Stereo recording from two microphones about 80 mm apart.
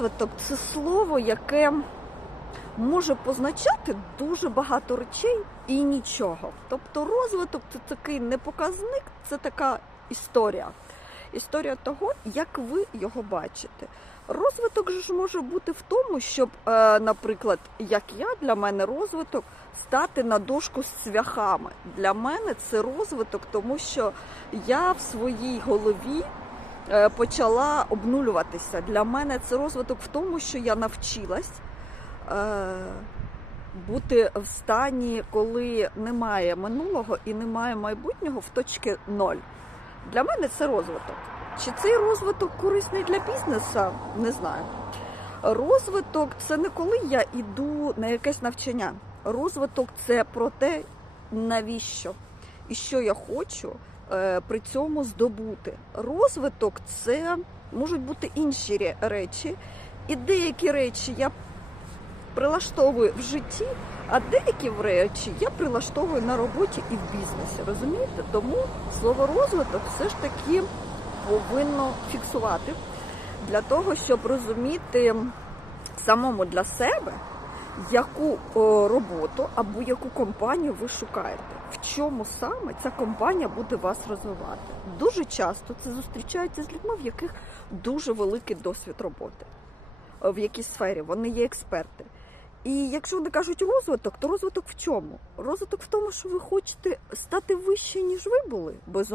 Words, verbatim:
Це слово, яке може позначати дуже багато речей і нічого. Тобто розвиток – це такий не показник, це така історія. Історія того, як ви його бачите. Розвиток ж може бути в тому, щоб, наприклад, як я, для мене розвиток – стати на дошку з цвяхами. Для мене це розвиток, тому що я в своїй голові почала обнулюватися. Для мене це розвиток в тому, що я навчилась бути в стані, коли немає минулого і немає майбутнього, в точці ноль. Для мене це розвиток. Чи цей розвиток корисний для бізнесу? Не знаю. Розвиток – це не коли я йду на якесь навчання. Розвиток – це про те, навіщо і що я хочу е, при цьому здобути. Розвиток – це можуть бути інші речі. І деякі речі я прилаштовую в житті, а деякі речі я прилаштовую на роботі і в бізнесі. Розумієте? Тому слово розвиток все ж таки повинно фіксувати для того, щоб розуміти самому для себе, яку роботу або яку компанію ви шукаєте. В чому саме ця компанія буде вас розвивати. Дуже часто це зустрічається з людьми, в яких дуже великий досвід роботи. В якій сфері вони є експерти. І якщо вони кажуть розвиток, то розвиток в чому? Розвиток в тому, що ви хочете стати вище, ніж ви були, безумовно.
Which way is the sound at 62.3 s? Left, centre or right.
Centre.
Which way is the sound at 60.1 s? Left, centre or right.
Centre.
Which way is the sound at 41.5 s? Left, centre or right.
Centre.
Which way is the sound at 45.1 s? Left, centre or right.
Centre.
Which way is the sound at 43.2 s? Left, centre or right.
Right.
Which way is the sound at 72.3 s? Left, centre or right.
Centre.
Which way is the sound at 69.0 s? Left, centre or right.
Centre.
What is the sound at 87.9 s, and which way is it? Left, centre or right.
Speech, centre.